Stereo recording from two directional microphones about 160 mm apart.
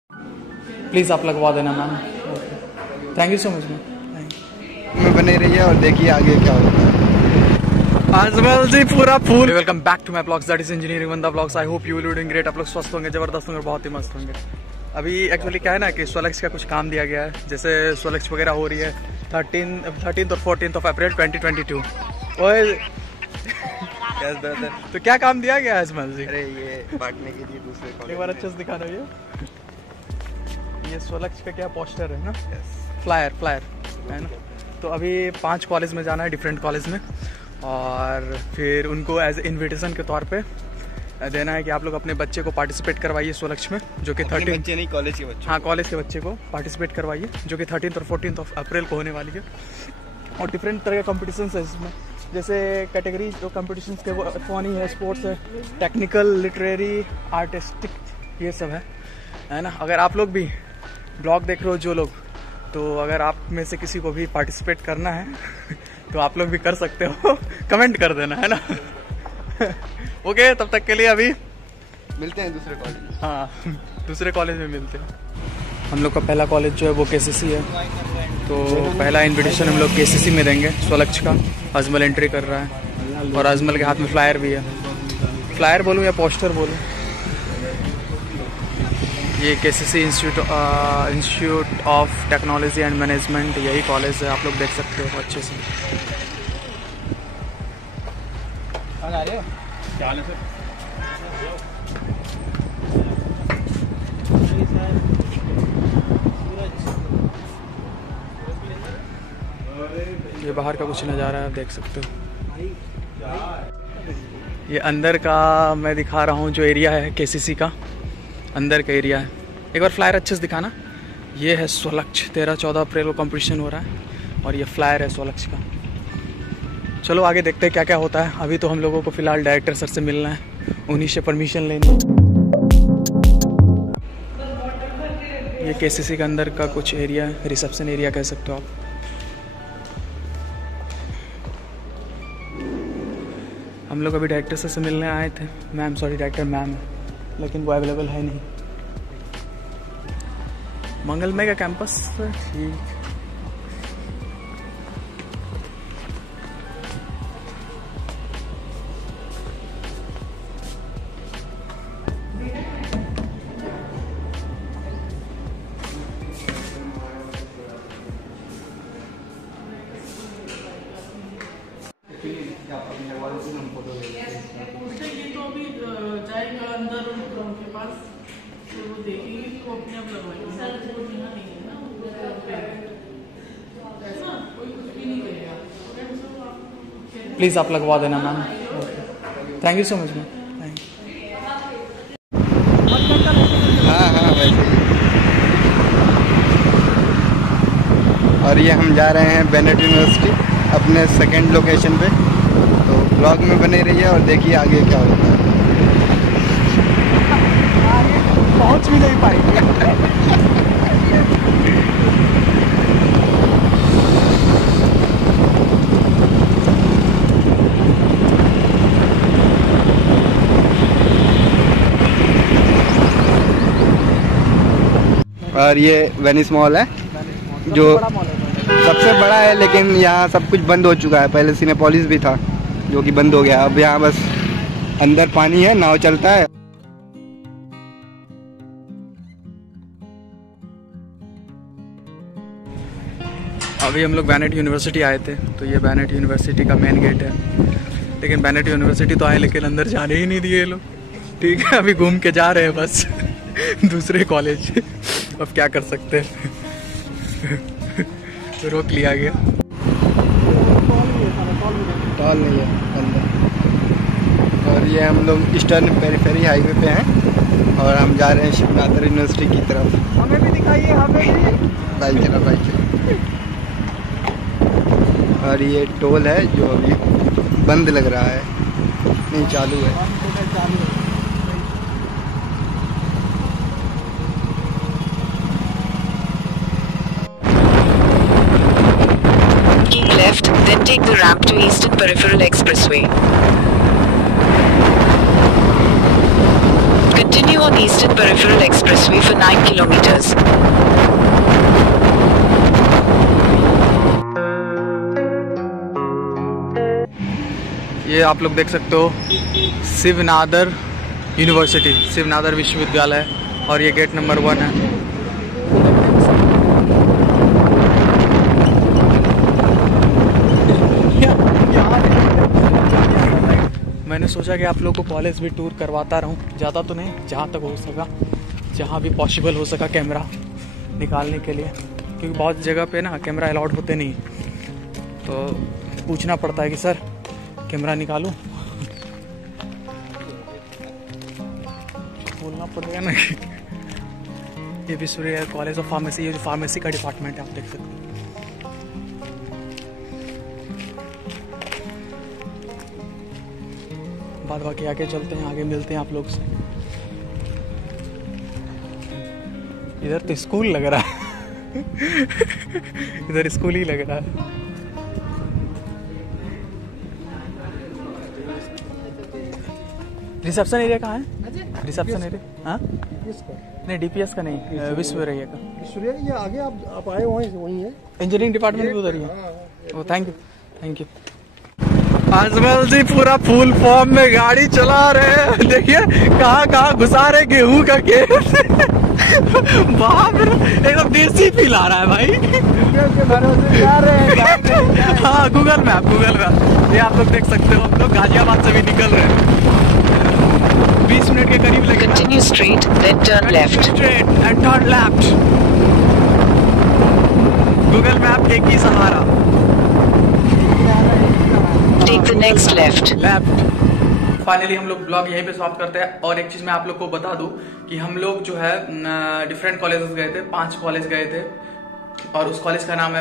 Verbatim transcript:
Please आप लगवा देना ma'am. Okay, thank you so much ma'am. मैं बने रही है और देखिए आगे क्या होता है। आजमल जी पूरा फूल। Welcome back to my blogs, that is engineering बंदा blogs. I hope you will doing great. आप लोग स्वस्थ होंगे, जबरदस्त होंगे, बहुत ही मस्त होंगे। अभी एक्चुअली क्या है ना कि सोलेक्स का कुछ काम दिया गया है, जैसे सोलेक्स वगैरह हो रही है थर्टीन थर्टीन और fourteen of April twenty twenty two. तो क्या काम दिया गया है आजमल जी? अरे ये बांटने के लिए दूसरे कॉलेज। एक बार अच्छे से दिखाना। ये ये सोलेक्स का क्या पोस्टर है ना, फ्लायर फ्लायर है ना। तो अभी पांच कॉलेज में जाना है, डिफरेंट कॉलेज में, और फिर उनको एज इन्विटेशन के तौर पे देना है कि आप लोग अपने बच्चे को पार्टिसिपेट करवाइए सोलक्ष में, जो कि थर्टीन बच्चे नहीं कॉलेज के बच्चे, हाँ कॉलेज के बच्चे को पार्टिसिपेट करवाइए, जो कि थर्टीन और फोर्टीन ऑफ अप्रैल को होने वाली है। और डिफरेंट तरह के कॉम्पिटिशन है इसमें, जैसे कैटेगरी जो कॉम्पिटिशन के वो फनी है, स्पोर्ट्स है, टेक्निकल, लिटरेरी, आर्टिस्टिक, ये सब है है ना। अगर आप लोग भी ब्लॉग देख रहे हो जो लोग, तो अगर आप में से किसी को भी पार्टिसिपेट करना है तो आप लोग भी कर सकते हो, कमेंट कर देना है ना। ओके, तब तक के लिए अभी मिलते हैं दूसरे कॉलेज में। हाँ, दूसरे कॉलेज में मिलते हैं। हम लोग का पहला कॉलेज जो है वो केसीसी है, तो पहला इन्विटेशन हम लोग केसीसी में देंगे सोलक्ष का। अजमल एंट्री कर रहा है और अजमल के हाथ में फ्लायर भी है। फ्लायर बोलूँ या पोस्टर बोलूँ? ये KCC institute institute of technology and management, यही कॉलेज है, आप लोग देख सकते हो अच्छे से। क्या हाल है सर? ये बाहर का कुछ नज़ारा है, आप देख सकते हो। ये अंदर का मैं दिखा रहा हूँ, जो एरिया है केसीसी का, अंदर का एरिया है। एक बार फ्लायर अच्छे से दिखाना। ये है सोलक्ष, तेरह चौदह अप्रैल को कंपटीशन हो रहा है, और ये फ्लायर है सोलक्ष का। चलो आगे देखते हैं क्या क्या होता है। अभी तो हम लोगों को फ़िलहाल डायरेक्टर सर से मिलना है, उन्हीं से परमिशन लेनी। ये केसीसी के अंदर का कुछ एरिया है, रिसेप्शन एरिया कह सकते हो आप। हम लोग अभी डायरेक्टर सर से मिलने आए थे। मैम सॉरी डायरेक्टर मैम, लेकिन वो अवेलेबल है नहीं। मंगलमय का कैंपस ठीक। ये तो अभी जाएगा अंदर उनके पास, तो वो देखेंगे तो अपने आप लगवाएंगे। सर वो बिना नहीं है ना, ऐसा कोई कुछ भी नहीं करेगा। प्लीज़ आप लगवा देना ma'am. Thank you so much ma'am. हाँ हाँ वैसे। और ये हम जा रहे हैं बेनेट यूनिवर्सिटी अपने सेकेंड लोकेशन पे, तो ब्लॉग में बने रहिए और देखिए आगे क्या होता है। पहुंच भी नहीं पाएंगे। और ये वेनिस मॉल है। जो सबसे बड़ा है, लेकिन यहाँ सब कुछ बंद हो चुका है। पहले सिनेपोलिस भी था जो कि बंद हो गया। अब यहाँ बस अंदर पानी है, नाव चलता है। अभी हम लोग बेनेट यूनिवर्सिटी आए थे, तो ये बेनेट यूनिवर्सिटी का मेन गेट है। लेकिन बेनेट यूनिवर्सिटी तो आए, लेकिन अंदर जाने ही नहीं दिए लोग। ठीक है, अभी घूम के जा रहे हैं बस दूसरे कॉलेज। अब क्या कर सकते हैं, तो रोक लिया गया। टॉल नहीं है अंदर। और ये हम लोग ईस्टर्न पेरीफेरी हाईवे पे हैं और हम जा रहे हैं शिवनाथ यूनिवर्सिटी की तरफ। हमें भी दिखाइए, हमें भी। बाइक चला बाइक चला। और ये टोल है जो अभी बंद लग रहा है, नहीं चालू है। Keep left, then take the ramp to Eastern Peripheral Expressway. Continue on Eastern Peripheral Expressway for nine kilometers. ये आप लोग देख सकते हो शिवनादर यूनिवर्सिटी, शिवनादर विश्वविद्यालय, और ये गेट नंबर वन है। मैंने सोचा कि आप लोगों को कॉलेज भी टूर करवाता रहूं, ज़्यादा तो नहीं, जहाँ तक हो सका, जहाँ भी पॉसिबल हो सका कैमरा निकालने के लिए, क्योंकि बहुत जगह पे ना कैमरा अलाउड होते नहीं, तो पूछना पड़ता है कि सर कैमरा निकालूं, बोलना पड़ेगा ना। ये विश्वविद्यालय कॉलेज ऑफ फार्मेसी, ये जो फार्मेसी का डिपार्टमेंट है, आप देख सकते हैं। बाद बाकी आगे चलते हैं, आगे मिलते हैं आप लोग से। इधर तो स्कूल लग रहा है इधर स्कूल ही लग रहा है। रिसेप्शन एरिया कहाँ है? रिसेप्शन एरिया हाँ नहीं, डीपीएस का नहीं, विश्वविद्यालय का। विश्वविद्यालय आगे आप आप आए वहीं से, वहीं है इंजीनियरिंग डिपार्टमेंट भी उधर ही है। Thank you thank you. Ajmal जी पूरा फुल फॉर्म में गाड़ी चला रहे हैं। देखिए कहाँ कहाँ घुसा रहे गेहूं का खेत। बाप रे, एकदम देसी फील आ रहा है भाई। जा रहे हैं हाँ, गूगल मैप गूगल मैप ये आप लोग देख सकते हो। हम लोग गाजियाबाद से भी निकल रहे हैं, बीस मिनट के करीब लगेगा। Continue straight, then turn left. Straight and turn left. Google map के की सहारा। Take the next left. Left. Finally हम लोग ब्लॉग यहीं पे समाप्त करते हैं। और एक चीज मैं आप लोग को बता दूं कि हम लोग जो है डिफरेंट कॉलेजेस गए थे, पांच कॉलेज गए थे, और उस कॉलेज का नाम है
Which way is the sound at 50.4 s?
15° right (ahead or behind).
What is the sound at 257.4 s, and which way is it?
Music, 10° right (ahead or behind).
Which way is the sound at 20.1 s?
25° right (ahead or behind).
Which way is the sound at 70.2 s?
Centre (ahead or behind).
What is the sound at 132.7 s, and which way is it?
Music, centre (ahead or behind).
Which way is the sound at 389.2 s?
30° right (ahead or behind).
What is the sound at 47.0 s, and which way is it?
A man's voice, 10° right (ahead or behind).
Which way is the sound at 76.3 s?
15° left (ahead or behind).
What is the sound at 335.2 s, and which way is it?
Speech, 10° right (ahead or behind).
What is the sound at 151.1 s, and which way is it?
Speech, 5° right (ahead or behind).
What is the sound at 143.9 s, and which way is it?
Speech, 5° right (ahead or behind).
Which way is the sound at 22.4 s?
30° right (ahead or behind).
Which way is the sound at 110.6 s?
Centre (ahead or behind).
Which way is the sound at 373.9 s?
10° right (ahead or behind).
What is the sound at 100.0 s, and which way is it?
Speech, 90° right.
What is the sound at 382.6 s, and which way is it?
Speech, 15° right (ahead or behind).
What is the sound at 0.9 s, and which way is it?
Speech, 10° left (ahead or behind).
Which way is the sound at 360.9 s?
20° right (ahead or behind).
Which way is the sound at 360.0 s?
Centre (ahead or behind).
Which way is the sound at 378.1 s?
25° right (ahead or behind).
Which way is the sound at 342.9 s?
10° right (ahead or behind).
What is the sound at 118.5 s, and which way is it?
A man's voice, 5° right (ahead or behind).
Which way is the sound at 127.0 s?
20° right (ahead or behind).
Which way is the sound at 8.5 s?
15° right (ahead or behind).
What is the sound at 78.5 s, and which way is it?
Speech, 5° right (ahead or behind).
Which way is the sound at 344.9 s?
10° right (ahead or behind).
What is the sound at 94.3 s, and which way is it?
Speech, 80° right.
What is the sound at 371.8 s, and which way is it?
Speech, 5° right (ahead or behind).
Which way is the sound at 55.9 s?
20° right (ahead or behind).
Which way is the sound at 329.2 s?
30° right (ahead or behind).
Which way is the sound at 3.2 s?
15° left (ahead or behind).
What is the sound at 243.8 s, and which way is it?
Speech, centre (ahead or behind).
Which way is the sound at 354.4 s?
20° right (ahead or behind).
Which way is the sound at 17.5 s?
15° right (ahead or behind).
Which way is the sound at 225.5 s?
40° right (ahead or behind).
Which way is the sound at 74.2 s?
5° right (ahead or behind).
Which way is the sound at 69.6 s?
15° right (ahead or behind).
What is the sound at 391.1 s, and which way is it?
Speech, 40° right (ahead or behind).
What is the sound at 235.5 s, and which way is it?
Speech, 50° right (ahead or behind).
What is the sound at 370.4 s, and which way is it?
Speech, centre (ahead or behind).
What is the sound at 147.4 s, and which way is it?
A man's voice, 25° right (ahead or behind).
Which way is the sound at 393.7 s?
25° right (ahead or behind).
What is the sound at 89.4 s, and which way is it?
Speech, 5° right (ahead or behind).